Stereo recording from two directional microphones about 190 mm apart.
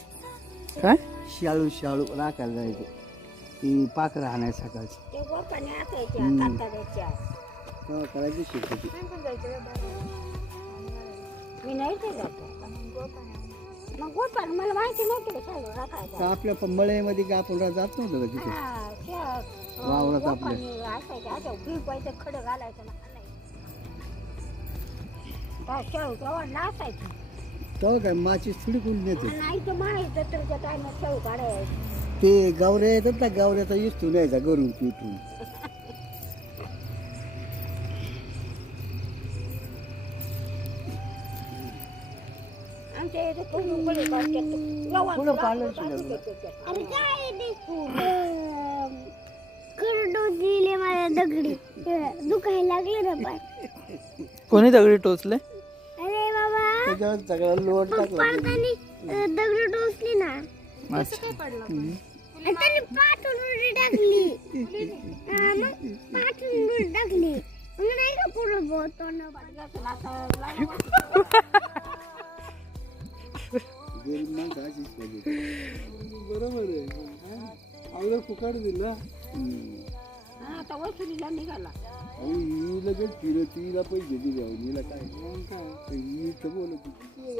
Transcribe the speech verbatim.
काय शाळू शाळू राखायला जायचं ती पाक राहणार सकाळची करायची शेती मी नाही ते मग गोपाळ मला माहिती नव्हतं का आपल्या मळ्यामध्ये का आपण जात नव्हतं का तिथे वावरात आपल्या खडं घालायचं ना शाळू वाढला असायचं तो काय माची थोडी कोण नेते नाही तर माहिती तर टायमात शाळू काढायचं ते गावऱ्या येतात ना गावऱ्याचा इस्तू न्यायचा घरून पिठून दिले मला दगडी दुखायला लागले ना पाय कोणी दगडी टोचले अरे बाबा सगळं लोट टाकलं दगडी टोचली ना असं काय पडलं त्यांनी पाठून उडी टाकली मग पाठून उडी टाकली मग नाही का पुढं बोलतो ना बरोबर आहे अगोदर फुकाट दिला आता वसुलीला निघाला लगेच फिरत तिला पैसे दिले हिला काय काय बोलत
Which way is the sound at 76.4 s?
35° left (ahead or behind).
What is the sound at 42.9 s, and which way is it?
Music, 55° right (ahead or behind).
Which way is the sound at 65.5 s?
45° left (ahead or behind).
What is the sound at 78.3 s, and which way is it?
Speech, 30° left (ahead or behind).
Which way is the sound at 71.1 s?
10° left (ahead or behind).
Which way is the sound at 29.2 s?
45° left (ahead or behind).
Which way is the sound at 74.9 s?
Centre (ahead or behind).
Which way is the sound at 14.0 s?
10° left (ahead or behind).